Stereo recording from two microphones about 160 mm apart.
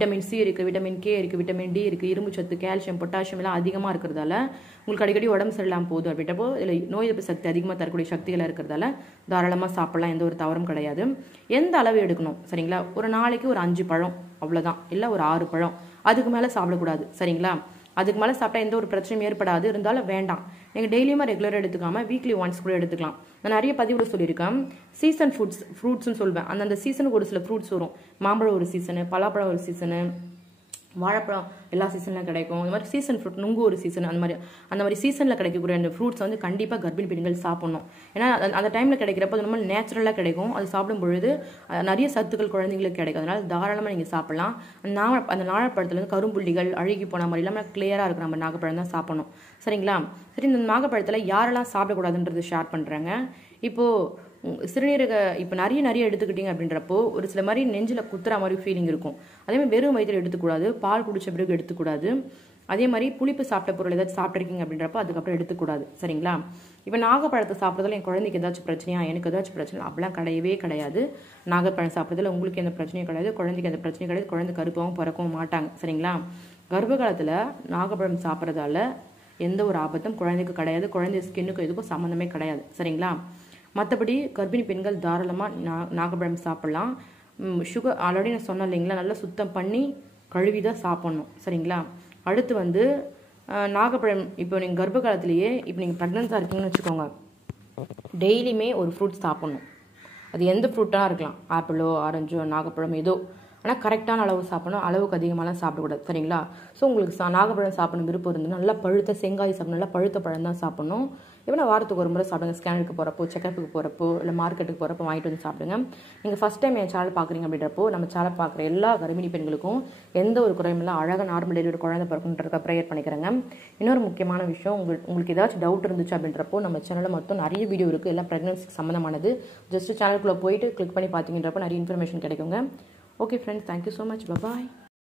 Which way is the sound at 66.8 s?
5° left (ahead or behind).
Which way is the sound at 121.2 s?
15° left (ahead or behind).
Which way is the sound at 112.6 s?
15° left (ahead or behind).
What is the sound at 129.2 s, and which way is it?
Speech, 50° left (ahead or behind).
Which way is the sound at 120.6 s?
10° right (ahead or behind).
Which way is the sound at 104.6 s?
10° right (ahead or behind).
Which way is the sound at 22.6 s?
Centre (ahead or behind).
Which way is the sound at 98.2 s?
Centre (ahead or behind).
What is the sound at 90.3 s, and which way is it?
A woman's voice, 10° right (ahead or behind).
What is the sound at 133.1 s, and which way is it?
A woman's voice, 10° left (ahead or behind).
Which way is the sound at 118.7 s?
30° left (ahead or behind).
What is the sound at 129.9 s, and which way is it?
A woman's voice, 20° left (ahead or behind).